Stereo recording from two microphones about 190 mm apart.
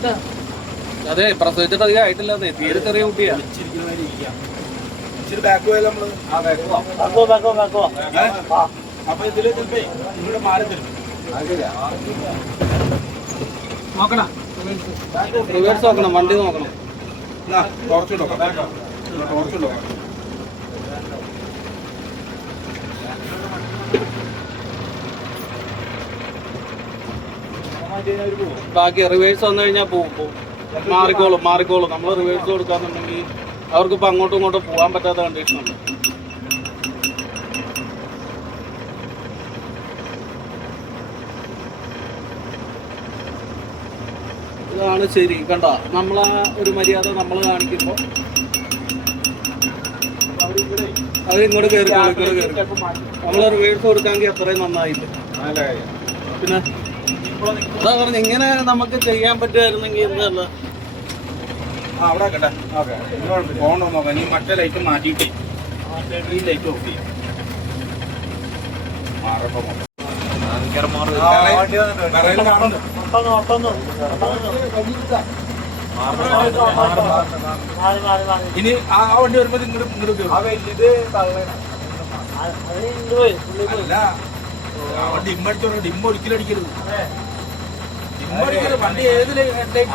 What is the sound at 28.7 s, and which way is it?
Speech, 35° right (ahead or behind).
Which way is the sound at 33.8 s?
35° right (ahead or behind).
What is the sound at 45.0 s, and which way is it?
Speech, 45° right (ahead or behind).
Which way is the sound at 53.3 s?
45° right (ahead or behind).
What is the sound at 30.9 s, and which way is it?
Speech, 35° right (ahead or behind).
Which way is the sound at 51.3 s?
45° right (ahead or behind).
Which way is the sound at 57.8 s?
35° right (ahead or behind).